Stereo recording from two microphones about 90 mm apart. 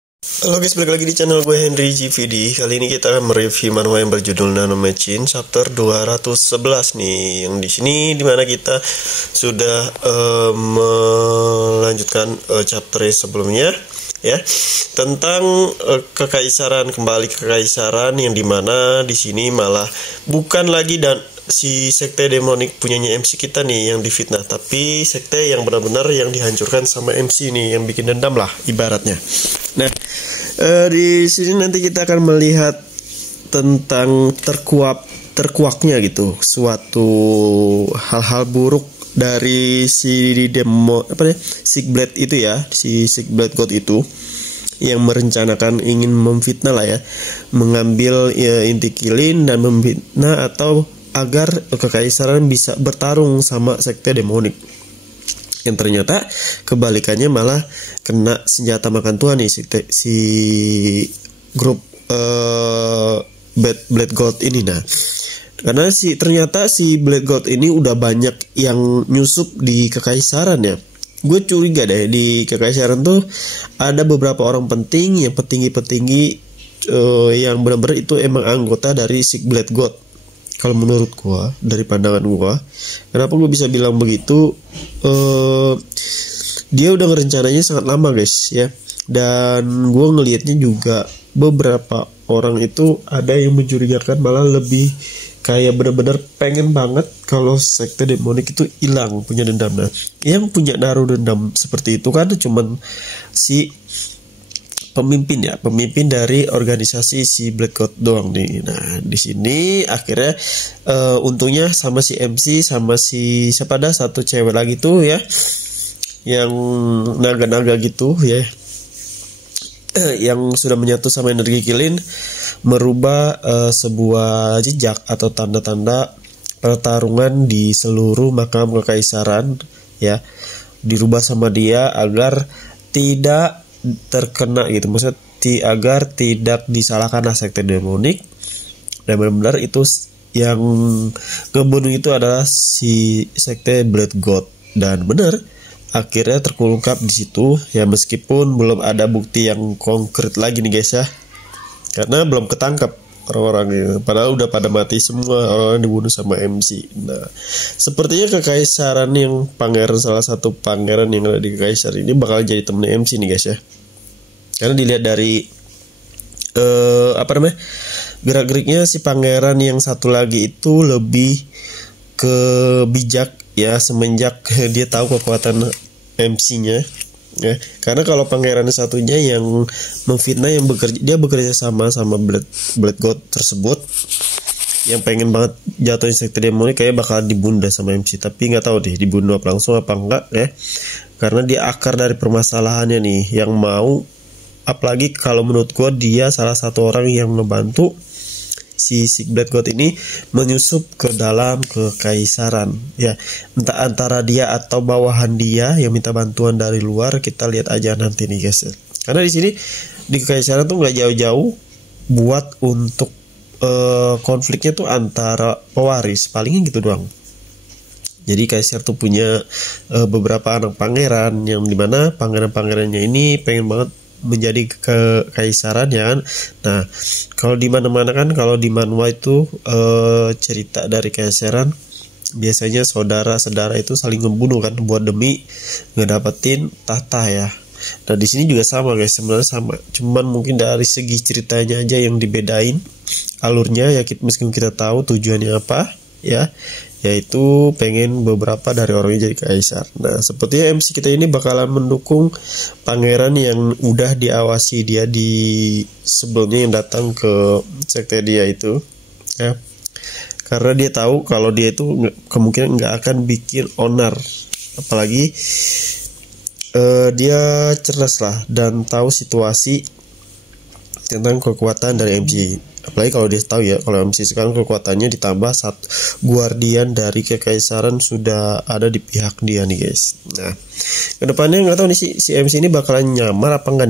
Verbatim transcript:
Halo guys, balik lagi di channel gue Henry G V D. Kali ini kita akan mereview manhwa yang berjudul Nano Machine chapter dua ratus sebelas nih. Yang di sini dimana kita sudah uh, melanjutkan uh, chapter sebelumnya ya, tentang uh, kekaisaran, kembali kekaisaran, yang dimana di sini malah bukan lagi dan si sekte demonik punyanya M C kita nih yang difitnah, tapi sekte yang benar-benar yang dihancurkan sama M C nih, yang bikin dendam lah ibaratnya. Nah, uh, di sini nanti kita akan melihat tentang terkuak terkuaknya gitu suatu hal-hal buruk dari si demo apa ya, Siegblade itu ya, si Siegblade God itu yang merencanakan ingin memfitnah lah ya, mengambil ya, inti kilin dan memfitnah atau agar kekaisaran bisa bertarung sama sekte demonik. Yang ternyata kebalikannya malah kena senjata makan tua nih si, si grup uh, Blade God ini. Nah, karena si ternyata si Blade God ini udah banyak yang nyusup di kekaisaran ya. Gue curiga deh di kekaisaran tuh ada beberapa orang penting, yang petinggi-petinggi uh, yang benar-benar itu emang anggota dari Siegblade God. Kalau menurut gua, dari pandangan gua, kenapa gua bisa bilang begitu? Uh, dia udah ngerencananya sangat lama guys ya. Dan gua ngelihatnya juga beberapa orang itu ada yang mencurigakan, malah lebih kayak benar-benar pengen banget kalau sekte demonik itu hilang, punya dendam. Nah, yang punya naruh dendam seperti itu kan cuman si pemimpin ya, pemimpin dari organisasi si Black God doang nih. Nah, di sini akhirnya uh, untungnya sama si M C sama si siapa dah satu cewek lagi tuh ya, yang naga-naga gitu ya, yang sudah menyatu sama energi kilin, merubah uh, sebuah jejak atau tanda-tanda pertarungan di seluruh makam kekaisaran ya, dirubah sama dia agar tidak terkena gitu, maksudnya ti, agar tidak disalahkan sekte demonik. Dan benar-benar itu yang ngebunuh itu adalah si sekte Blade God. Dan benar akhirnya terungkap di situ ya, meskipun belum ada bukti yang konkret lagi nih guys ya, karena belum ketangkap orang-orangnya, padahal udah pada mati semua orang-orang dibunuh sama M C. Nah, sepertinya kekaisaran yang pangeran, salah satu pangeran yang ada di kekaisaran ini bakal jadi temen M C nih guys ya, karena dilihat dari uh, apa namanya gerak-geriknya si pangeran yang satu lagi itu lebih ke bijak ya, semenjak dia tahu kekuatan M C-nya ya. Karena kalau pangeran satunya yang memfitnah, yang bekerja, dia bekerja sama sama Blade, Blade God tersebut, yang pengen banget jatuhin sekte demonik, kayak bakal dibunuh sama M C. Tapi nggak tahu deh dibunuh apa langsung apa enggak ya, karena dia akar dari permasalahannya nih, yang mau, apalagi kalau menurut gua dia salah satu orang yang ngebantu si Siegblade God ini menyusup ke dalam kekaisaran ya, entah antara dia atau bawahan dia yang minta bantuan dari luar. Kita lihat aja nanti nih guys ya. Karena di sini di kekaisaran tuh nggak jauh-jauh buat untuk uh, konfliknya tuh antara pewaris, palingnya gitu doang. Jadi kaisar tuh punya uh, beberapa anak pangeran, yang dimana pangeran-pangerannya ini pengen banget menjadi kekaisaran ya kan. Nah, kalau di mana-mana kan, kalau di manhwa itu e, cerita dari kekaisaran biasanya saudara-saudara itu saling membunuh kan, buat demi ngedapetin tahta ya. Nah, di sini juga sama guys, sebenarnya sama, cuman mungkin dari segi ceritanya aja yang dibedain alurnya ya, meskipun kita tahu tujuannya apa ya, yaitu pengen beberapa dari orangnya jadi kaisar. Nah, sepertinya M C kita ini bakalan mendukung pangeran yang udah diawasi dia di sebelumnya, yang datang ke sekte dia itu ya, karena dia tahu kalau dia itu kemungkinan nggak akan bikin onar, apalagi uh, dia cerdas lah dan tahu situasi tentang kekuatan dari M C. Apalagi kalau dia tahu ya, kalau M C sekarang kekuatannya ditambah satu guardian dari kekaisaran sudah ada di pihak dia nih guys. Nah, kedepannya nggak tahu nih si, si M C ini bakalan nyamar apa enggak.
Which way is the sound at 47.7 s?
35° right (ahead or behind).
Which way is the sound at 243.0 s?
20° right (ahead or behind).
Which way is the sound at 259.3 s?
40° right (ahead or behind).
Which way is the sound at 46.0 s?
25° right (ahead or behind).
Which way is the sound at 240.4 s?
35° right (ahead or behind).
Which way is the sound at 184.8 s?
30° right (ahead or behind).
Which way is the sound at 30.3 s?
35° right (ahead or behind).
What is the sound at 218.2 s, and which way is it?
Speech, 35° right (ahead or behind).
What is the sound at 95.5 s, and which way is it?
Speech, 45° right (ahead or behind).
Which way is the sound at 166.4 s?
35° right (ahead or behind).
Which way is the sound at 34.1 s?
20° right (ahead or behind).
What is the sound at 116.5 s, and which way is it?
Speech, 35° right (ahead or behind).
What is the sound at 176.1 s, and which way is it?
Speech, 45° right (ahead or behind).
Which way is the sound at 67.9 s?
45° right (ahead or behind).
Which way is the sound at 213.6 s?
35° right (ahead or behind).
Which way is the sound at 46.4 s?
35° right (ahead or behind).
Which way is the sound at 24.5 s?
20° right (ahead or behind).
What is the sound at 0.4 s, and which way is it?
A man's voice, 40° right (ahead or behind).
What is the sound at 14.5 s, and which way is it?
A man's voice, centre (ahead or behind).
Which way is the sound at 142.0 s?
35° right (ahead or behind).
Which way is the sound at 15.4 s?
5° left (ahead or behind).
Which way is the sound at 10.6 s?
10° right (ahead or behind).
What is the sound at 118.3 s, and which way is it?
Speech, 45° right (ahead or behind).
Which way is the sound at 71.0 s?
40° right (ahead or behind).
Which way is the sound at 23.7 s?
5° right (ahead or behind).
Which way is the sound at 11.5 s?
5° right (ahead or behind).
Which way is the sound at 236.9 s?
35° right (ahead or behind).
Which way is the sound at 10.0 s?
25° right (ahead or behind).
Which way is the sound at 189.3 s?
30° right (ahead or behind).